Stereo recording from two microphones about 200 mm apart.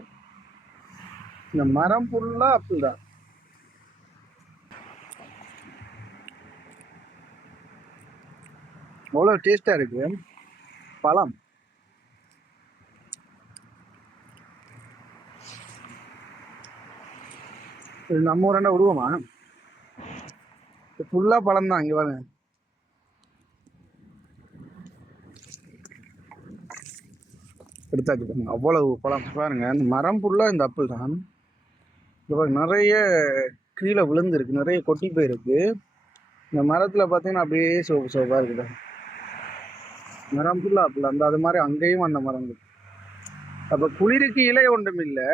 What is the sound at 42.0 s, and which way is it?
Speech, 5° right (ahead or behind).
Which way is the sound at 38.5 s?
75° left (ahead or behind).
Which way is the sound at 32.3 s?
15° left (ahead or behind).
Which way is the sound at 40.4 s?
15° left (ahead or behind).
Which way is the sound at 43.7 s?
15° right (ahead or behind).